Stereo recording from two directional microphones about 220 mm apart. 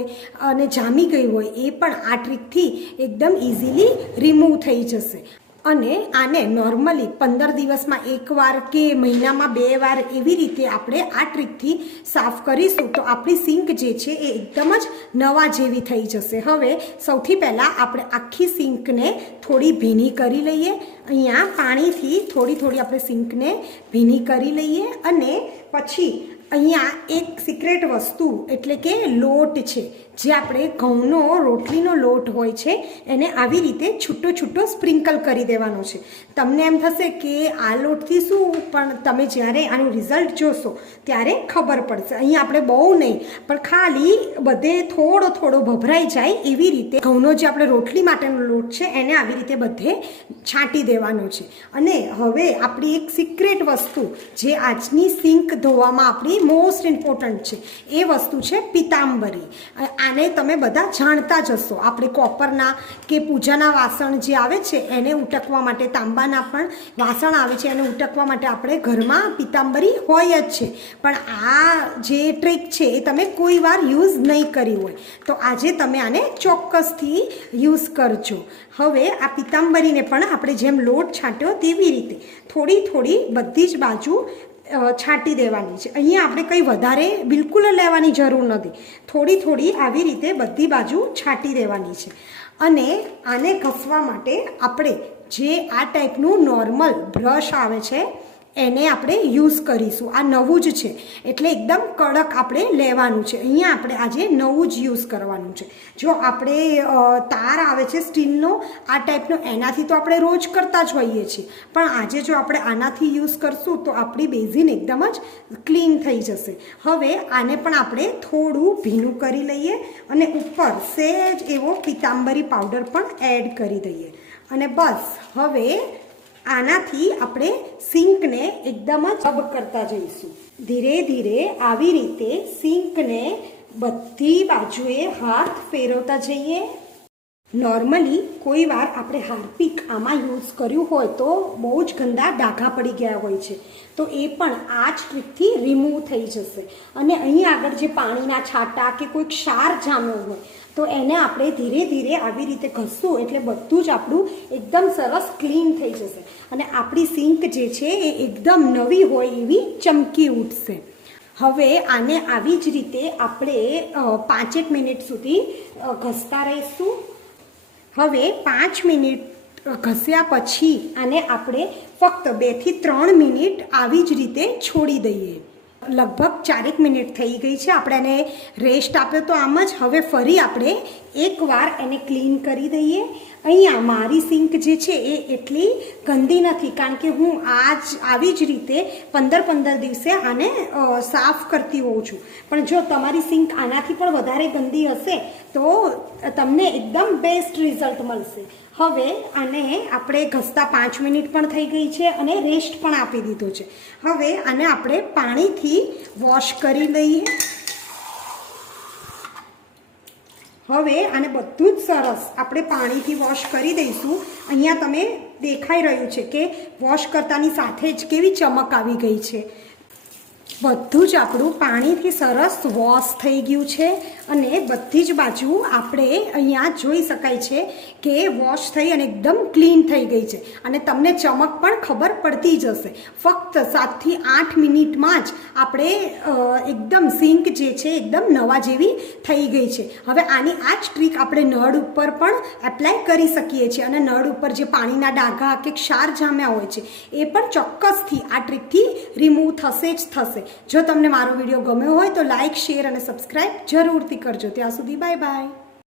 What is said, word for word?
અને જામી ગઈ હોય એ પણ આ ટ્રીકથી એકદમ ઇઝીલી રિમૂવ થઈ જશે. અને આને નોર્મલી પંદર દિવસમાં એકવાર કે મહિનામાં બે વાર એવી રીતે આપણે આ ટ્રીકથી સાફ કરીશું તો આપણી સિંક જે છે એ એકદમ જ નવા જેવી થઈ જશે. હવે સૌથી પહેલાં આપણે આખી સિંકને થોડી ભીની કરી લઈએ. અહીંયા પાણીથી થોડી થોડી આપણે સિંકને ભીની કરી લઈએ અને પછી અહીંયા એક સિક્રેટ વસ્તુ એટલે કે લોટ છે, જે આપણે ઘઉંનો રોટલીનો લોટ હોય છે એને આવી રીતે છૂટો છૂટો સ્પ્રિંકલ કરી દેવાનો છે. તમને એમ થશે કે આ લોટથી શું, પણ તમે જ્યારે આનું રિઝલ્ટ જોશો ત્યારે ખબર પડશે. અહીંયા આપણે બહુ નહીં પણ ખાલી બધે થોડો થોડો ભભરાઈ જાય એવી રીતે ઘઉંનો જે આપણે રોટલી માટેનો લોટ છે એને આવી રીતે બધે છાંટી દેવાનો છે. અને હવે આપણી એક સિક્રેટ વસ્તુ જે આજની સિંક ધોવામાં આપણી મોસ્ટ ઇમ્પોર્ટન્ટ છે એ વસ્તુ છે પિતાંબરી. આને તમે બધા જાણતા જ હશો. આપણે કોપરના કે પૂજાના વાસણ જે આવે છે એને ઉટકવા માટે, તાંબાના પણ વાસણ આવે છે એને ઉટકવા માટે આપણે ઘરમાં પિતાંબરી હોય જ છે. પણ આ જે ટ્રીક છે એ તમે કોઈ વાર યુઝ નહીં કરી હોય તો આજે તમે આને ચોક્કસથી યુઝ કરજો. હવે આ પિતાંબરીને પણ આપણે જેમ લોટ છાંટ્યો તેવી રીતે થોડી થોડી બધી જ બાજુ છાંટી દેવાની છે. અહીંયા આપણે કંઈ વધારે બિલકુલ લેવાની જરૂર નથી. થોડી થોડી આવી રીતે બધી બાજુ છાંટી દેવાની છે. અને આને ઘસવા માટે આપણે જે આ ટાઈપનું નોર્મલ બ્રશ આવે છે એને આપણે યુઝ કરીશું. આ નવું જ છે એટલે એકદમ કડક આપણે લેવાનું છે. અહીંયા આપણે આજે નવું જ યુઝ કરવાનું છે. જો આપણે તાર આવે છે સ્ટીલનો આ ટાઈપનો, એનાથી તો આપણે રોજ કરતા જ હોઈએ છીએ, પણ આજે જો આપણે આનાથી યુઝ કરશું તો આપણી બેઝિન એકદમ જ ક્લીન થઈ જશે. હવે આને પણ આપણે થોડું ભીનું કરી લઈએ અને ઉપર સહેજ એવો પિતાંબરી પાવડર પણ એડ કરી દઈએ. અને બસ હવે આનાથી આપણે સિંકને એકદમ જ રબ કરતા જઈશું. ધીરે ધીરે આવી રીતે સિંકને બધી બાજુએ હાથ ફેરવતા જઈએ. નોર્મલી કોઈ વાર આપણે હાર્પિક આમાં યુઝ કર્યું હોય તો બહુ જ ગંદા ડાઘા પડી ગયા હોય છે, તો એ પણ આ જ ટ્રીકથી રિમૂવ થઈ જશે. અને અહીં આગળ જે પાણીના છાંટા કે કોઈ ક્ષાર જામ્યો હોય તો એને આપણે ધીરે ધીરે આવી રીતે ઘસશું એટલે બધું જ આપણું એકદમ સરસ ક્લીન થઈ જશે અને આપણી સિંક જે છે એ એકદમ નવી હોય એવી ચમકી ઉઠશે. હવે આને આવી જ રીતે આપણે પાંચેક મિનિટ સુધી ઘસતા રહીશું. હવે પાંચ મિનિટ ઘસ્યા પછી આને આપણે ફક્ત બેથી ત્રણ મિનિટ આવી જ રીતે છોડી દઈએ. લગભગ ચારેક મિનિટ થઈ ગઈ છે. આપણે એને રેસ્ટ આપ્યો તો આમ જ. હવે ફરી આપણે એકવાર એને ક્લીન કરી દઈએ. અહીંયા મારી સિંક જે છે એ એટલી ગંદી નથી કારણ કે હું આજ આવી જ રીતે પંદર પંદર દિવસે આને સાફ કરતી હોઉં છું. પણ જો તમારી સિંક આનાથી પણ વધારે ગંદી હશે તો તમને એકદમ બેસ્ટ રિઝલ્ટ મળશે. હવે આને આપણે ઘસતા પાંચ મિનિટ પણ થઈ ગઈ છે અને રેસ્ટ પણ આપી દીધો છે. હવે આને આપણે પાણીથી વોશ કરી લઈએ. હવે આને બધું જ સરસ આપણે પાણીથી વોશ કરી દઈશું. અહીંયા તમે દેખાઈ રહ્યું છે કે વોશ કરતાની સાથે જ કેવી ચમક આવી ગઈ છે. બધું જ આપણું પાણીથી સરસ વોશ થઈ ગયું છે અને બધી જ બાજુ આપણે અહીંયા જોઈ શકાય છે કે વોશ થઈ અને એકદમ ક્લીન થઈ ગઈ છે. અને તમને ચમક પણ ખબર પડતી જ હશે. ફક્ત સાતથી આઠ મિનિટમાં જ આપણે એકદમ સિંક જે છે એકદમ નવા જેવી થઈ ગઈ છે. હવે આની આ જ ટ્રીક આપણે નળ ઉપર પણ એપ્લાય કરી શકીએ છીએ અને નળ ઉપર જે પાણીના ડાઘા કે ક્ષાર જામ્યા હોય છે એ પણ ચોક્કસથી આ ટ્રીકથી રિમૂવ થશે જ થશે. જો તમને મારો વિડીયો ગમ્યો હોય તો લાઇક, શેર અને સબસ્ક્રાઈબ જરૂરથી કરજો. ત્યાં સુધી બાય બાય.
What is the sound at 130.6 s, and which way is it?
A woman's voice, 40° left (ahead or behind).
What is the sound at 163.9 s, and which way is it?
A woman's voice, 50° left (ahead or behind).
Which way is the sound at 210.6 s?
35° left (ahead or behind).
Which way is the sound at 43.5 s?
45° left (ahead or behind).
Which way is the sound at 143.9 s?
25° left (ahead or behind).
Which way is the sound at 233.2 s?
45° left (ahead or behind).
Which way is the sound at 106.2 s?
50° left (ahead or behind).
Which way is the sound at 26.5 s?
50° left (ahead or behind).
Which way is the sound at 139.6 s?
30° left (ahead or behind).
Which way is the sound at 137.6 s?
40° left (ahead or behind).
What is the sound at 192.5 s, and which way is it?
A woman's voice, 35° left (ahead or behind).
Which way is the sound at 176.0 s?
50° left (ahead or behind).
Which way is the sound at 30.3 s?
50° left (ahead or behind).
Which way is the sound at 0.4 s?
50° left (ahead or behind).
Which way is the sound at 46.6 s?
50° left (ahead or behind).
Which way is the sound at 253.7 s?
55° left (ahead or behind).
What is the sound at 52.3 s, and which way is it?
A woman's voice, 45° left (ahead or behind).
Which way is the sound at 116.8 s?
50° left (ahead or behind).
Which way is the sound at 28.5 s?
50° left (ahead or behind).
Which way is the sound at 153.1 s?
25° left (ahead or behind).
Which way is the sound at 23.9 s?
50° left (ahead or behind).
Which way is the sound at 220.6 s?
50° left (ahead or behind).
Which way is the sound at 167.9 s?
40° left (ahead or behind).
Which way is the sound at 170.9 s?
30° left (ahead or behind).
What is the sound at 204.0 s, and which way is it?
A woman's voice, 50° left (ahead or behind).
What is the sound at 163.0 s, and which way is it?
A woman's voice, 35° left (ahead or behind).